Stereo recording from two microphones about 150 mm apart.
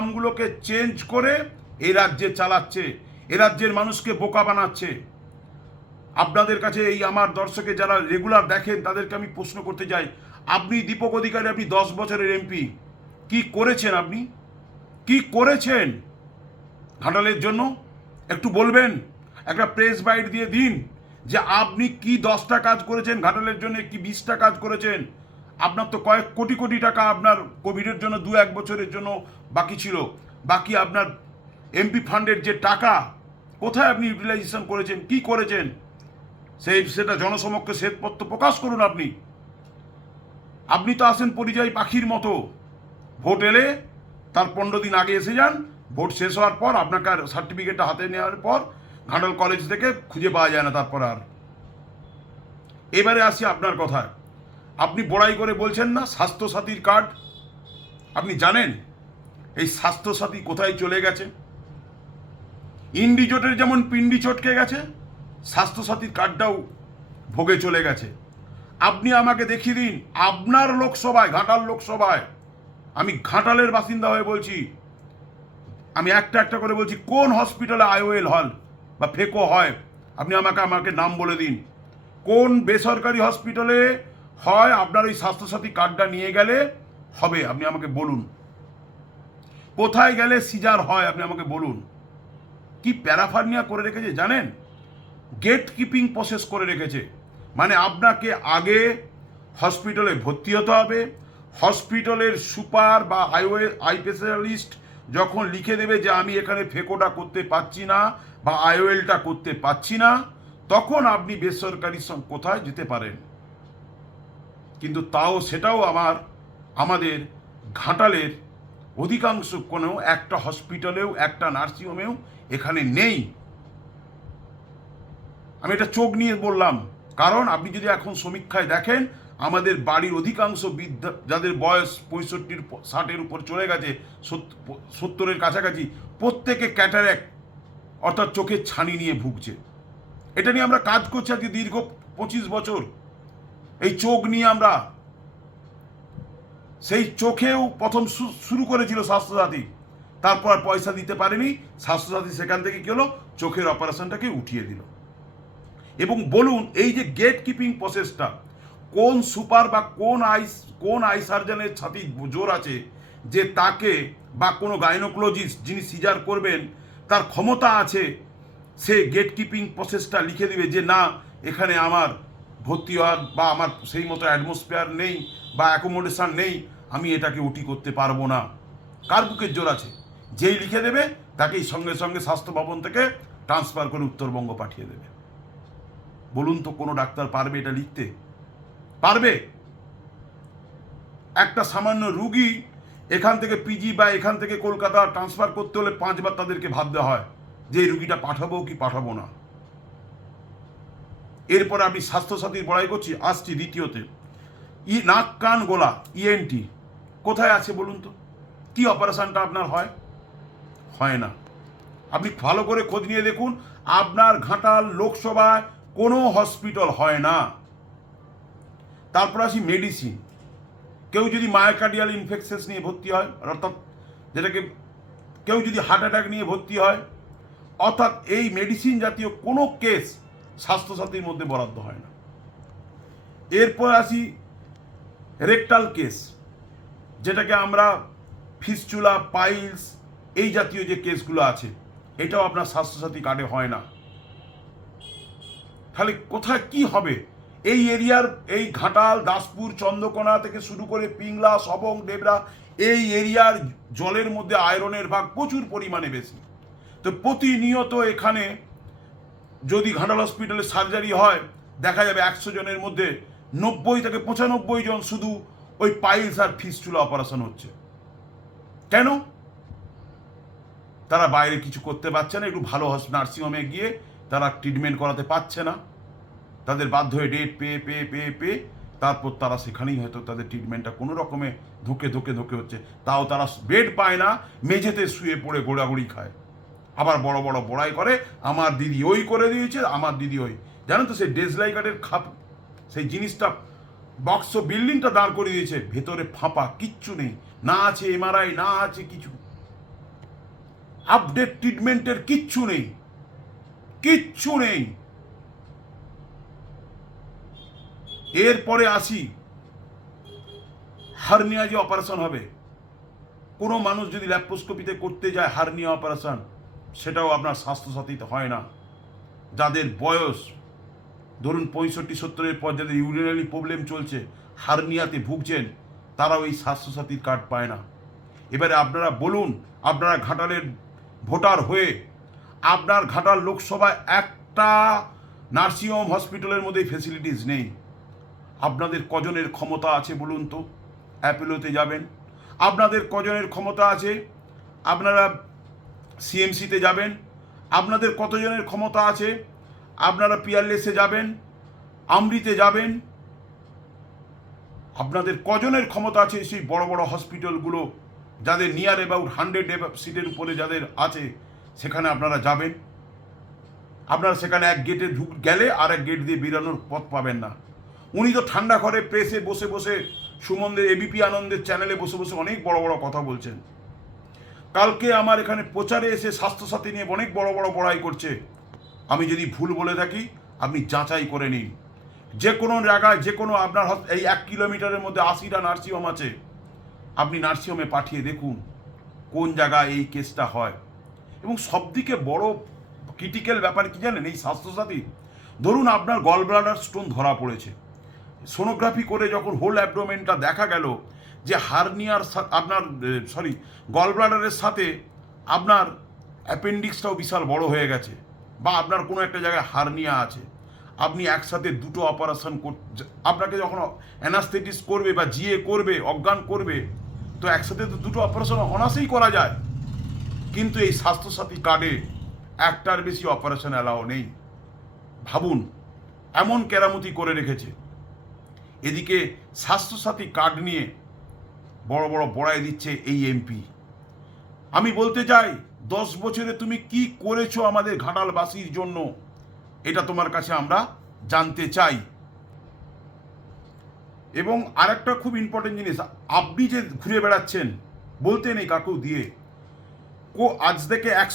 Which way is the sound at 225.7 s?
15° left (ahead or behind).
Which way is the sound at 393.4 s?
20° left (ahead or behind).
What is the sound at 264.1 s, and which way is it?
A man's voice, 15° left (ahead or behind).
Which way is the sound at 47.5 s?
10° left (ahead or behind).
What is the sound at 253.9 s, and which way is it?
Speech, 20° left (ahead or behind).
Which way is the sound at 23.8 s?
10° left (ahead or behind).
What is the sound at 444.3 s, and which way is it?
A man's voice, 5° left (ahead or behind).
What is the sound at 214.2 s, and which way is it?
A man's voice, 10° left (ahead or behind).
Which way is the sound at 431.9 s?
10° left (ahead or behind).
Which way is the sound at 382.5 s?
15° left (ahead or behind).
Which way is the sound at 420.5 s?
10° left (ahead or behind).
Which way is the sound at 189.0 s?
15° left (ahead or behind).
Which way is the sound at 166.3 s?
15° left (ahead or behind).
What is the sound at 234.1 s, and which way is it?
Speech, 25° left (ahead or behind).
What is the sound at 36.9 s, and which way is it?
A man's voice, 10° left (ahead or behind).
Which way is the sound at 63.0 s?
10° left (ahead or behind).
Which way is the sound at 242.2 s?
10° left (ahead or behind).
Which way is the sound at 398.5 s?
10° left (ahead or behind).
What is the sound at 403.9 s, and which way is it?
A man's voice, 5° left (ahead or behind).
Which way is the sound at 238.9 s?
15° left (ahead or behind).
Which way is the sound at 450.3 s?
10° left (ahead or behind).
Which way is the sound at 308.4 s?
15° left (ahead or behind).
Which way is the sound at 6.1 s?
10° left (ahead or behind).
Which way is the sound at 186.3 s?
15° left (ahead or behind).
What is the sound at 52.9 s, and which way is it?
A man's voice, 10° left (ahead or behind).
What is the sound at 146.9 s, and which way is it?
A man's voice, 15° left (ahead or behind).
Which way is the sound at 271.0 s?
5° left (ahead or behind).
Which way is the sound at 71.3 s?
10° left (ahead or behind).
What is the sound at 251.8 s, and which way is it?
Speech, 25° left (ahead or behind).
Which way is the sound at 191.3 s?
15° left (ahead or behind).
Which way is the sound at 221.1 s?
10° left (ahead or behind).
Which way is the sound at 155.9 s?
15° left (ahead or behind).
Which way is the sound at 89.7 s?
10° left (ahead or behind).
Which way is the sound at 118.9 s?
10° left (ahead or behind).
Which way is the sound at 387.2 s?
15° left (ahead or behind).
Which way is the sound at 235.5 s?
10° left (ahead or behind).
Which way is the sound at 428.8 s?
10° left (ahead or behind).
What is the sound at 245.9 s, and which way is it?
A man's voice, 10° left (ahead or behind).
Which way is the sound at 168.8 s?
10° left (ahead or behind).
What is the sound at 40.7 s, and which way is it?
A man's voice, 10° left (ahead or behind).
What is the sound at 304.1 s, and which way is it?
Speech, 15° left (ahead or behind).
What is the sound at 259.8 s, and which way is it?
A man's voice, 10° left (ahead or behind).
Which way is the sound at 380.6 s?
10° left (ahead or behind).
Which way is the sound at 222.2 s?
10° left (ahead or behind).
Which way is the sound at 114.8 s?
10° left (ahead or behind).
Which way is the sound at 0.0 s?
15° left (ahead or behind).